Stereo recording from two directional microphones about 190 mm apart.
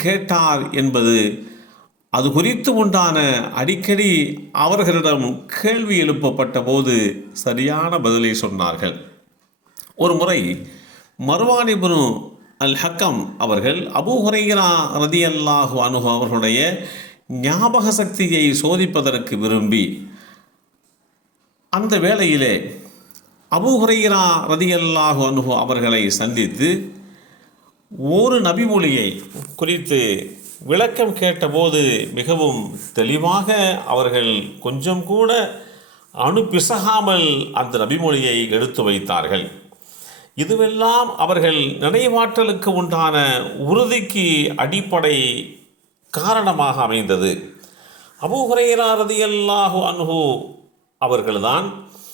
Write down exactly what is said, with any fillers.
கேட்டார் என்பது அது குறித்து உண்டான அடிக்கடி அவர்களிடம் கேள்வி எழுப்பப்பட்ட போது சரியான பதிலை சொன்னார்கள். ஒரு முறை மர்வான் இப்னு அல் ஹக்கம் அவர்கள் அபூ ஹுரைரா ரலியல்லாஹு அன்ஹு அவர்களுடைய ஞாபக சக்தியை சோதிப்பதற்கு விரும்பி அந்த வேளையிலே அபூ ஹுரைரா ரலியல்லாஹு அன்ஹு அவர்களை சந்தித்து ஒரு நபிமொழியை குறித்து விளக்கம் கேட்டபோது மிகவும் தெளிவாக அவர்கள் கொஞ்சம் கூட அணுபிசகாமல் அந்த நபிமொழியை எடுத்து வைத்தார்கள். இதுவெல்லாம் அவர்கள் நினைவாற்றலுக்கு உண்டான உறுதிக்கு அடிப்படை காரணமாக அமைந்தது. அபூ ஹுரைரா ரலியல்லாஹு அன்ஹு அவர்கள்தான்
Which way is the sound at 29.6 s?
25° right (ahead or behind).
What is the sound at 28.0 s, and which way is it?
A man's voice, 15° right (ahead or behind).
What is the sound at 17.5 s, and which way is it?
A man's voice, 20° right (ahead or behind).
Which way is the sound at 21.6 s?
20° right (ahead or behind).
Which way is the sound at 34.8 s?
25° right (ahead or behind).